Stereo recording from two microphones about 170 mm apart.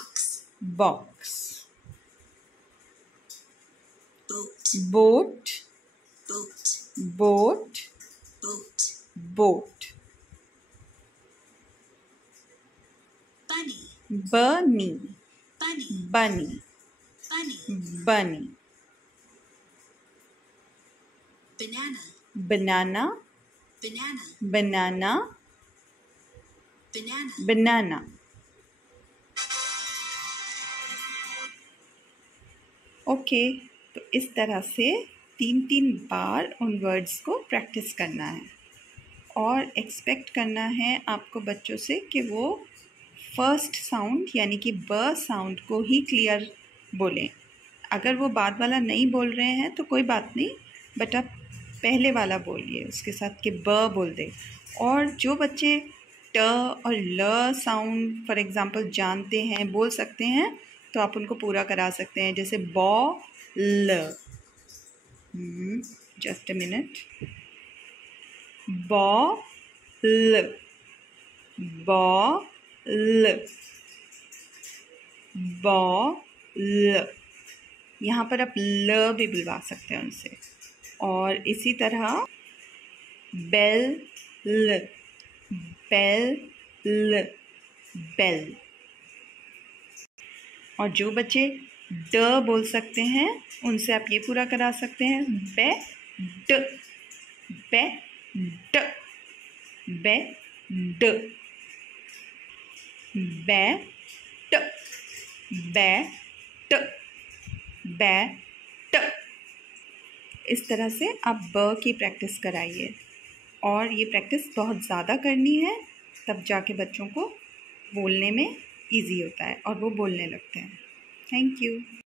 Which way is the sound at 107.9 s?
5° left (ahead or behind).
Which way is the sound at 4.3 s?
25° right (ahead or behind).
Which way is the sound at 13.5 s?
25° right (ahead or behind).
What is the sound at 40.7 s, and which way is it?
Speech, centre (ahead or behind).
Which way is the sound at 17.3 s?
25° right (ahead or behind).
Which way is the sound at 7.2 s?
Centre (ahead or behind).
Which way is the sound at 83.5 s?
5° left (ahead or behind).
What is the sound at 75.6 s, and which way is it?
Speech, 10° left (ahead or behind).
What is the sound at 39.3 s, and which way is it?
Speech, centre (ahead or behind).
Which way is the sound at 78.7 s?
5° left (ahead or behind).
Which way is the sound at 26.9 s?
25° right (ahead or behind).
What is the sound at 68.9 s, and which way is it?
Speech, 10° left (ahead or behind).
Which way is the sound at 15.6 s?
25° right (ahead or behind).